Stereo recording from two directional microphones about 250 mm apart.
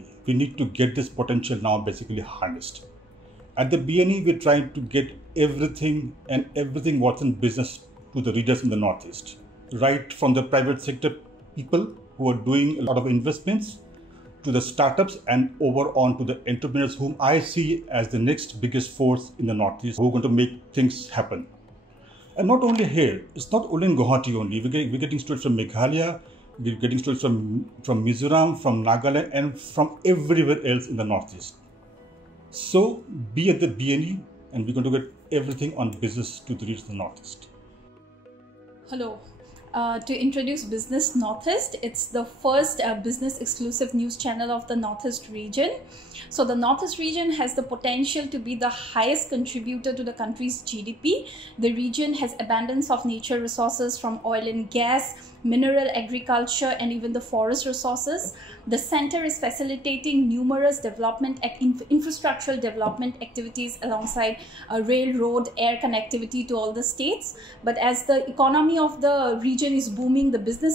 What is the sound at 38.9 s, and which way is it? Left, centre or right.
A woman's voice, right.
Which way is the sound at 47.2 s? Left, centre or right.
Right.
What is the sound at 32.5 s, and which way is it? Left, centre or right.
A woman's voice, right.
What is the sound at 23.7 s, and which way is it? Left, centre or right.
A woman's voice, right.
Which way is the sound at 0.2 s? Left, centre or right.
Right.